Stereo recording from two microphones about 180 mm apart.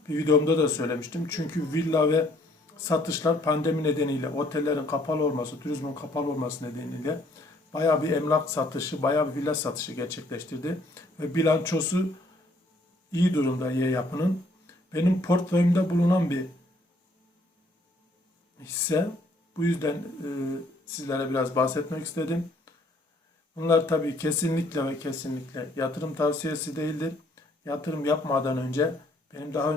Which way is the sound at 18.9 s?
15° left (ahead or behind).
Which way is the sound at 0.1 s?
20° left (ahead or behind).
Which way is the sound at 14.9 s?
15° left (ahead or behind).